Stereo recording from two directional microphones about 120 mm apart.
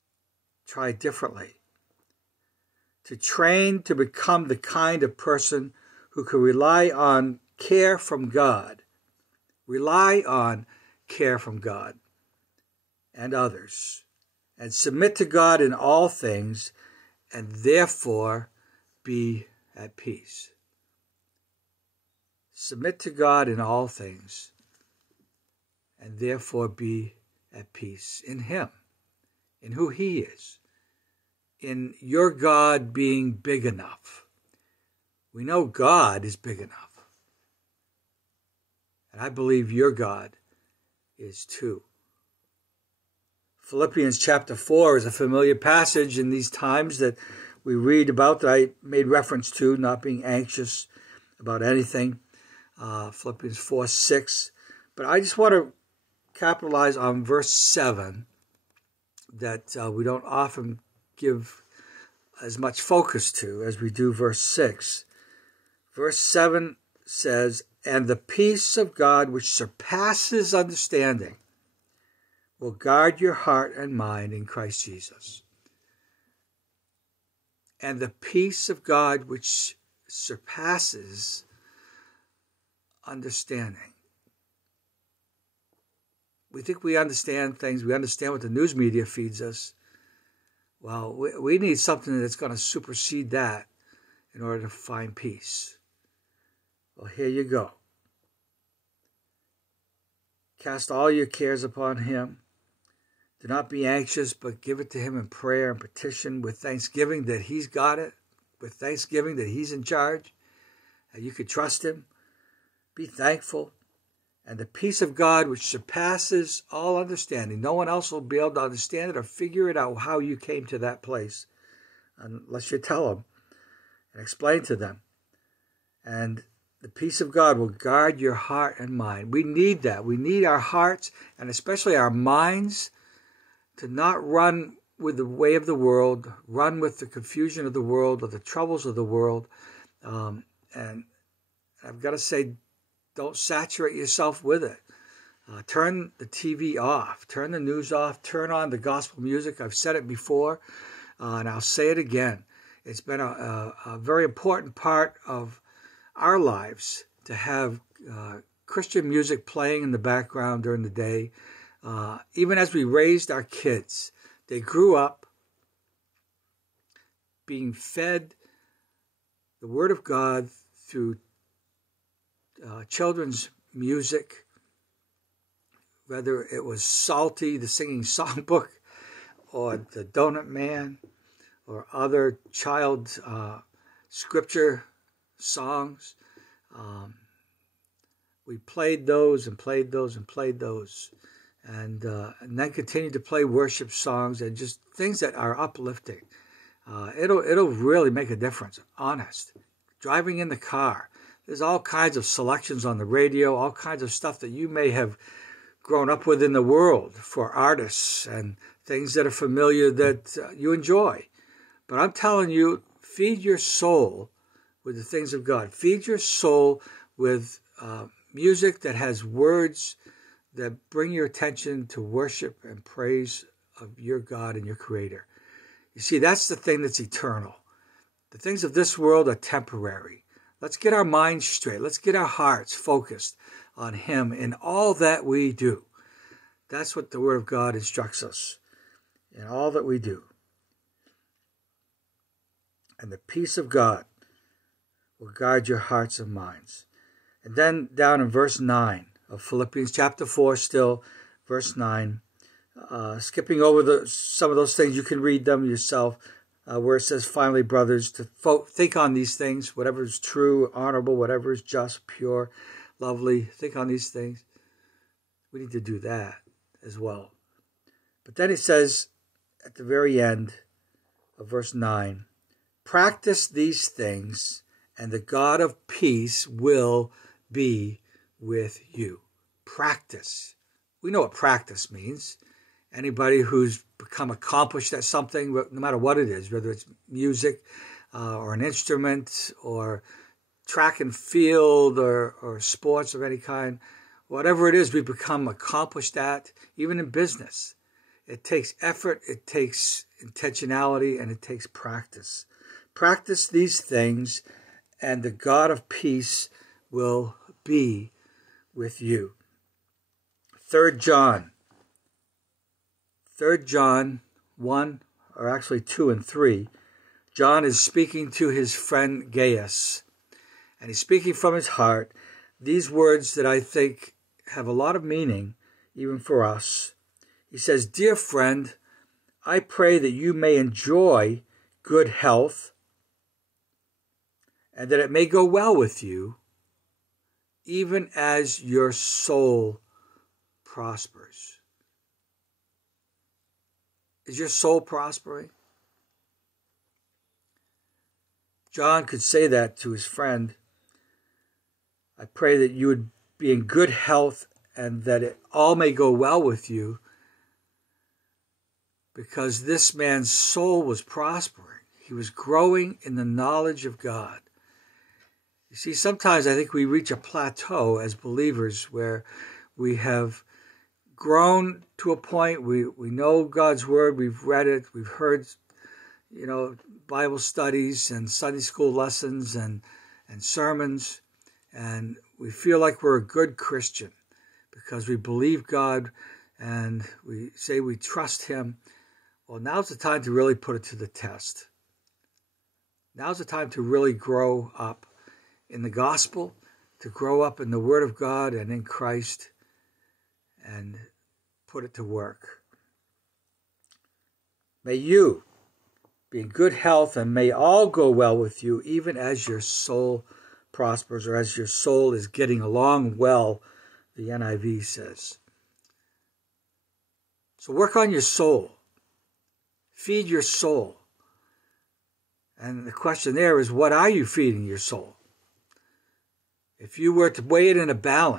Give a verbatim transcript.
try differently. To train to become the kind of person who can rely on care from God, rely on care from God and others, and submit to God in all things, and therefore be at peace. Submit to God in all things, and therefore be at peace in Him, in who He is, in your God being big enough. We know God is big enough. And I believe your God is too. Philippians chapter four is a familiar passage in these times that we read about, that I made reference to, not being anxious about anything. Uh, Philippians four six. But I just want to capitalize on verse seven, that uh, we don't often give as much focus to as we do verse six. Verse seven says, "And the peace of God which surpasses understanding will guard your heart and mind in Christ Jesus." And the peace of God which surpasses understanding. We think we understand things. We understand what the news media feeds us. Well, we, we need something that's going to supersede that in order to find peace. Well, here you go. Cast all your cares upon Him. Do not be anxious, but give it to Him in prayer and petition with thanksgiving that He's got it, with thanksgiving that He's in charge, and you can trust Him. Be thankful. And the peace of God, which surpasses all understanding, no one else will be able to understand it or figure it out how you came to that place, unless you tell them and explain to them. And the peace of God will guard your heart and mind. We need that. We need our hearts, and especially our minds, to not run with the way of the world, run with the confusion of the world or the troubles of the world. Um, and I've got to say, don't saturate yourself with it. Uh, turn the T V off. Turn the news off. Turn on the gospel music. I've said it before, uh, and I'll say it again. It's been a, a, a very important part of our lives to have uh, Christian music playing in the background during the day. Uh, even as we raised our kids, they grew up being fed the Word of God through uh, children's music, whether it was Psalty, the singing songbook, or the Donut Man, or other child uh, scripture songs. Um, we played those and played those and played those. And, uh, and then continue to play worship songs and just things that are uplifting. Uh, it'll it'll really make a difference, honest. Driving in the car, there's all kinds of selections on the radio, all kinds of stuff that you may have grown up with in the world for artists and things that are familiar that uh, you enjoy. But I'm telling you, feed your soul with the things of God. Feed your soul with uh, music that has words that bring your attention to worship and praise of your God and your Creator. You see, that's the thing that's eternal. The things of this world are temporary. Let's get our minds straight. Let's get our hearts focused on Him in all that we do. That's what the Word of God instructs us in all that we do. And the peace of God will guard your hearts and minds. And then down in verse nine of Philippians chapter four, still, verse nine, uh, skipping over the some of those things, you can read them yourself, uh, where it says, finally, brothers, to fo- think on these things, whatever is true, honorable, whatever is just, pure, lovely, think on these things. We need to do that as well. But then it says at the very end of verse nine, practice these things, and the God of peace will be with you. Practice. We know what practice means. Anybody who's become accomplished at something, no matter what it is, whether it's music uh, or an instrument or track and field or, or sports of any kind, whatever it is we become accomplished at, even in business, it takes effort, it takes intentionality, and it takes practice. Practice these things, and the God of peace will be with you. Third John. Third John one, or actually two and three. John is speaking to his friend Gaius, and he's speaking from his heart these words that I think have a lot of meaning, even for us. He says, dear friend, I pray that you may enjoy good health, and that it may go well with you, even as your soul prospers. Is your soul prospering? John could say that to his friend. I pray that you would be in good health and that it all may go well with you, because this man's soul was prospering. He was growing in the knowledge of God. You see, sometimes I think we reach a plateau as believers where we have grown to a point, we, we know God's Word, we've read it, we've heard, you know, Bible studies and Sunday school lessons and, and sermons, and we feel like we're a good Christian because we believe God and we say we trust Him. Well, now's the time to really put it to the test. Now's the time to really grow up in the gospel, to grow up in the Word of God and in Christ, and put it to work. May you be in good health, and may all go well with you, even as your soul prospers, or as your soul is getting along well, the N I V says. So work on your soul. Feed your soul. And the question there is, what are you feeding your soul? If you were to weigh it in a balance,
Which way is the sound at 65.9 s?
20° left (ahead or behind).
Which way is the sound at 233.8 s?
50° left (ahead or behind).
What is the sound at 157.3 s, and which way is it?
Speech, 55° left (ahead or behind).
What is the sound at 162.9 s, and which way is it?
Speech, 50° left (ahead or behind).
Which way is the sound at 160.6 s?
30° left (ahead or behind).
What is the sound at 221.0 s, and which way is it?
Speech, 50° left (ahead or behind).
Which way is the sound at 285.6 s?
50° left (ahead or behind).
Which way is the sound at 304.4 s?
20° left (ahead or behind).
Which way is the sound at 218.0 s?
50° left (ahead or behind).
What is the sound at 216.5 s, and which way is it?
Speech, 45° left (ahead or behind).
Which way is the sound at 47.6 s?
20° left (ahead or behind).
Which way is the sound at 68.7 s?
20° left (ahead or behind).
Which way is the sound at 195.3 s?
50° left (ahead or behind).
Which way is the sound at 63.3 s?
20° left (ahead or behind).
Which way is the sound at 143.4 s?
50° left (ahead or behind).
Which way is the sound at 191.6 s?
25° left (ahead or behind).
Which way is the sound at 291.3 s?
50° left (ahead or behind).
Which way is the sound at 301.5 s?
20° left (ahead or behind).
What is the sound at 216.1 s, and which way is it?
Speech, 30° left (ahead or behind).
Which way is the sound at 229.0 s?
50° left (ahead or behind).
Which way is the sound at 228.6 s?
35° left (ahead or behind).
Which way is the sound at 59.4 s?
50° left (ahead or behind).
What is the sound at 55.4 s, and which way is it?
Speech, 30° left (ahead or behind).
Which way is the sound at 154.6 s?
40° left (ahead or behind).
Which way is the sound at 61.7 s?
25° left (ahead or behind).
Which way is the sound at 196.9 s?
50° left (ahead or behind).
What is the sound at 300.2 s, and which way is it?
Speech, 50° left (ahead or behind).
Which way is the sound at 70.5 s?
50° left (ahead or behind).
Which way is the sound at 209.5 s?
50° left (ahead or behind).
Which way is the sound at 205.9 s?
45° left (ahead or behind).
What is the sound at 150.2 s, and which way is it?
Speech, 30° left (ahead or behind).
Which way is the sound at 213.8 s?
50° left (ahead or behind).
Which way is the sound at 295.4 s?
45° left (ahead or behind).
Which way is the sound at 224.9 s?
45° left (ahead or behind).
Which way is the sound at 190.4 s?
55° left (ahead or behind).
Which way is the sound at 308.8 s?
20° left (ahead or behind).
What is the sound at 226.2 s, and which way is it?
Speech, 50° left (ahead or behind).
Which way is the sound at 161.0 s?
55° left (ahead or behind).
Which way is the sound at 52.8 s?
55° left (ahead or behind).